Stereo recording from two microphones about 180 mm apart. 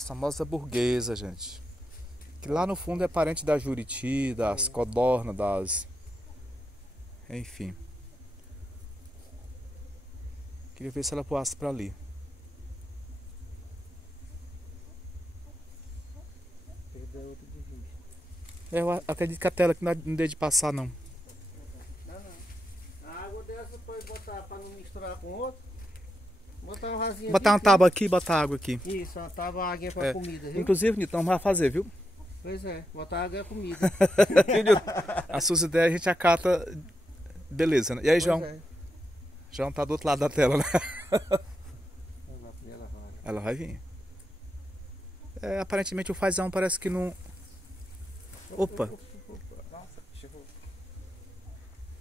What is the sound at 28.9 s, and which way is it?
Speech, 50° left (ahead or behind).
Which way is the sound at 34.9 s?
15° left (ahead or behind).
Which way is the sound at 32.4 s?
65° left (ahead or behind).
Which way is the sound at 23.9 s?
55° left (ahead or behind).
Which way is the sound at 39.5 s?
5° right (ahead or behind).